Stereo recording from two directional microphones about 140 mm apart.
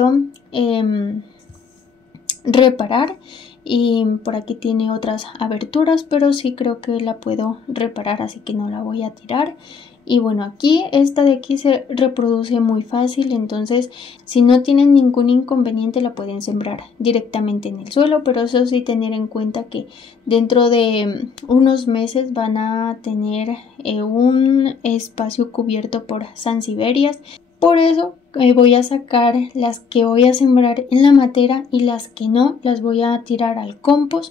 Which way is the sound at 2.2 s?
35° left (ahead or behind).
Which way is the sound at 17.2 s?
40° left (ahead or behind).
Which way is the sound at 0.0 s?
35° left (ahead or behind).